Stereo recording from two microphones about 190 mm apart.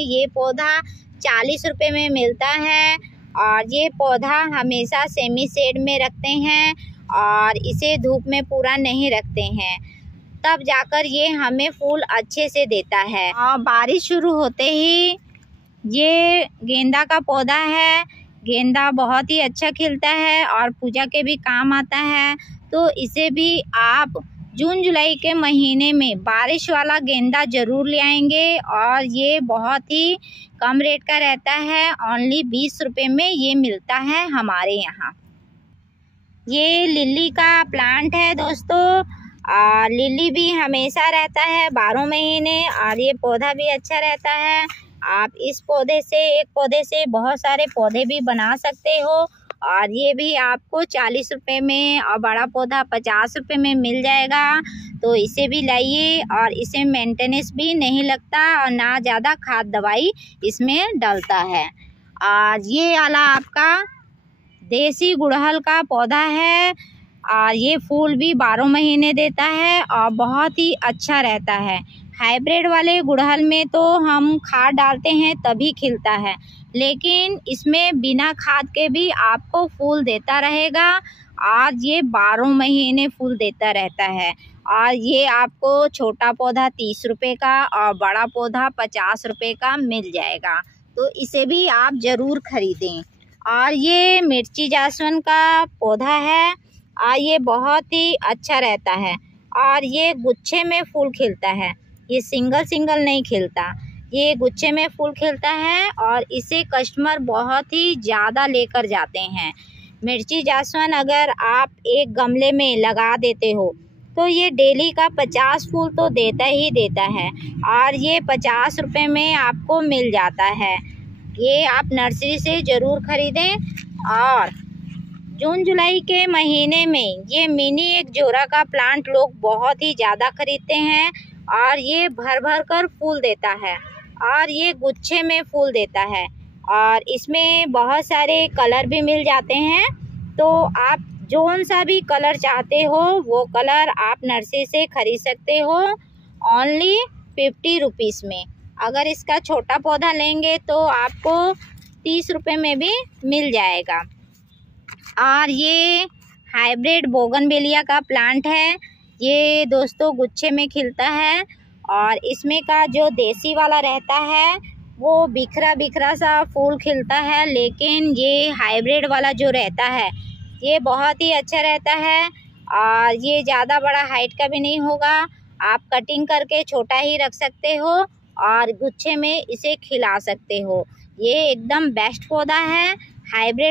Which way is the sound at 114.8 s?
Centre (ahead or behind).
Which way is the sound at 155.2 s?
5° right (ahead or behind).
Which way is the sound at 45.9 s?
5° right (ahead or behind).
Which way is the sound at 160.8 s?
Centre (ahead or behind).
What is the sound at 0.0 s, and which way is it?
A woman's voice, centre (ahead or behind).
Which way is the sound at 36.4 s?
Centre (ahead or behind).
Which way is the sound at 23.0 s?
5° right (ahead or behind).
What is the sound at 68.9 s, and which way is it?
A woman's voice, centre (ahead or behind).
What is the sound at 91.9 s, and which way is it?
A woman's voice, 5° right (ahead or behind).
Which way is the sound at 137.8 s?
10° right (ahead or behind).